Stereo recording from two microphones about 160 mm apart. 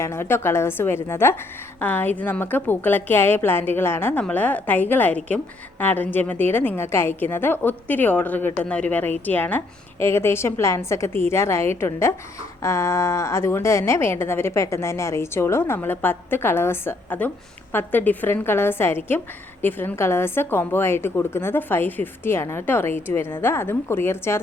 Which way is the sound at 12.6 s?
15° left (ahead or behind).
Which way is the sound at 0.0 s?
15° left (ahead or behind).